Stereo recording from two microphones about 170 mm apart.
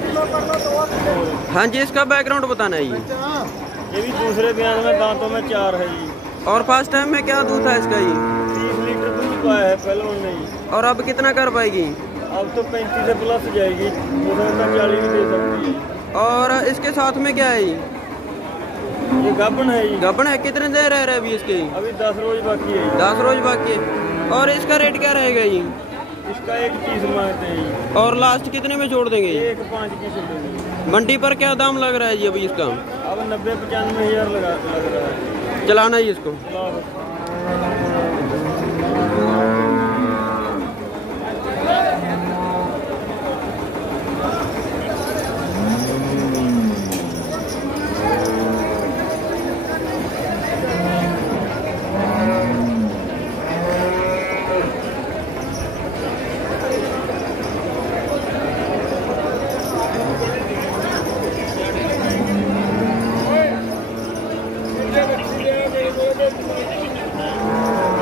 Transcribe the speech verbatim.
हाँ जी, इसका बैकग्राउंड बताना है। ये भी दूसरे बयान में दांतों में चार है जी। और फर्स्ट टाइम में क्या दूध था इसका? ये तीस लीटर दूध पाया है पहले उन्होंने। और अब कितना कर पाएगी? अब तो पैंतीस से प्लस जाएगी, चालीस दे सकती है। और इसके साथ में क्या है? ये गाबन है। ये गाबन है। कितने देर रह रहे अभी इसके? अभी दस रोज बाकी है। दस रोज बाकी है। और इसका रेट क्या रहेगा? ये इसका एक चीज मांगते हैं। और लास्ट कितने में छोड़ देंगे? एक पाँच की छोड़ेंगे। मंडी पर क्या दाम लग रहा है जी अभी इसका? अब नब्बे पचानवे हजार लगा लग रहा है। चलाना ही इसको।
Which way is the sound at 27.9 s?
40° left (ahead or behind).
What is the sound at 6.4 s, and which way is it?
Speech, 10° left (ahead or behind).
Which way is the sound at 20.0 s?
20° left (ahead or behind).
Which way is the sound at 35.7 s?
30° left (ahead or behind).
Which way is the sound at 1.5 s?
Centre (ahead or behind).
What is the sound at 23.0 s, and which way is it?
A man's voice, 25° left (ahead or behind).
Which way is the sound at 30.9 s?
40° left (ahead or behind).